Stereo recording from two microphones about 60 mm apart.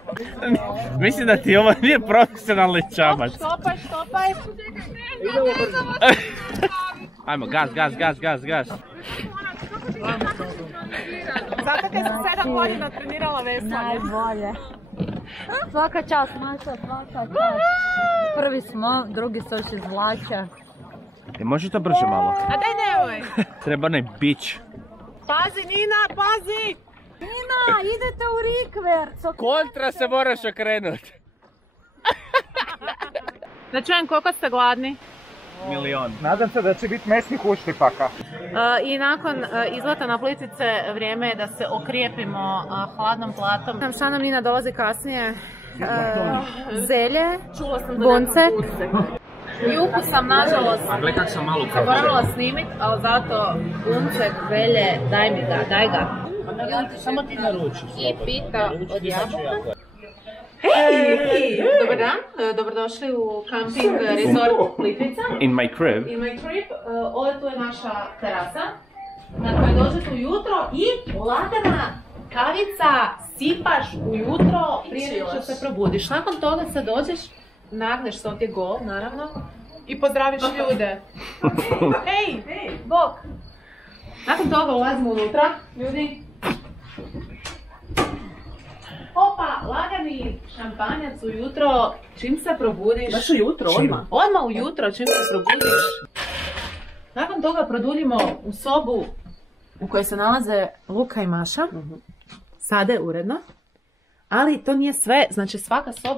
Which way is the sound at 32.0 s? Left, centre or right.
Centre.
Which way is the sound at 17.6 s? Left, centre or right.
Centre.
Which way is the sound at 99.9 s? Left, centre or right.
Right.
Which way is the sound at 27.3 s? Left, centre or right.
Right.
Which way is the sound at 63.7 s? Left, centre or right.
Centre.